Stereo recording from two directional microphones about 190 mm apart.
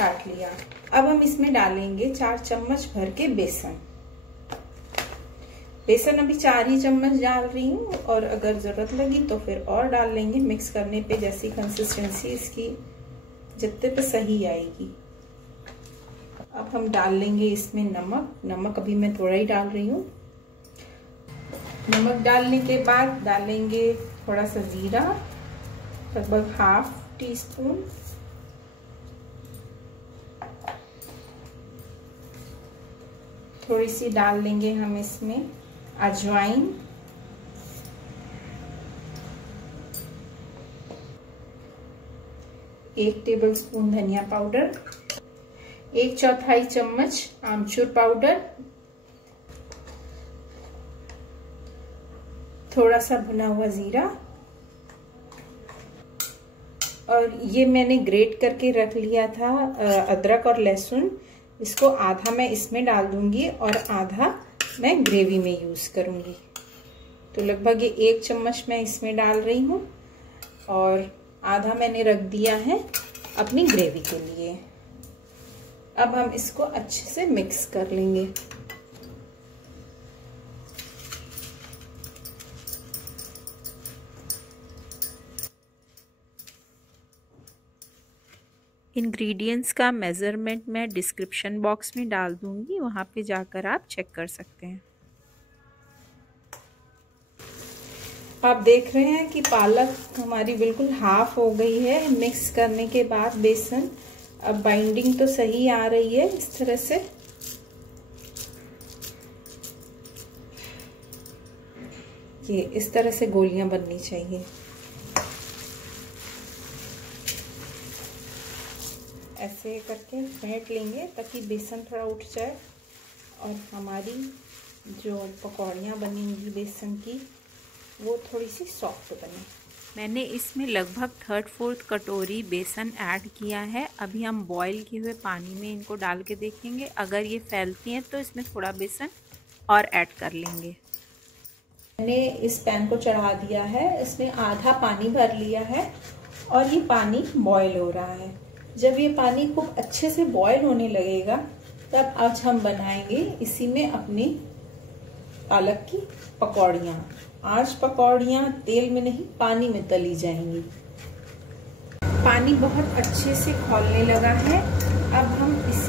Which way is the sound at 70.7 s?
50° right (ahead or behind).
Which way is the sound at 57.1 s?
50° right (ahead or behind).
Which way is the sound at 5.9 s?
55° right (ahead or behind).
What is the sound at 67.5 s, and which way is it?
A woman's voice, 50° right (ahead or behind).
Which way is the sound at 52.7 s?
55° right (ahead or behind).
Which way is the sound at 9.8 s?
55° right (ahead or behind).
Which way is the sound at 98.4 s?
40° right (ahead or behind).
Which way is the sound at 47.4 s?
55° right (ahead or behind).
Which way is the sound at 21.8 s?
60° right (ahead or behind).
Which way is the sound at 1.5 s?
55° right (ahead or behind).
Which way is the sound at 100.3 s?
40° right (ahead or behind).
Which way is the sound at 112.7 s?
45° right (ahead or behind).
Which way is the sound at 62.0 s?
40° right (ahead or behind).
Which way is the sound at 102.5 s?
40° right (ahead or behind).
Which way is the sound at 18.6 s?
50° right (ahead or behind).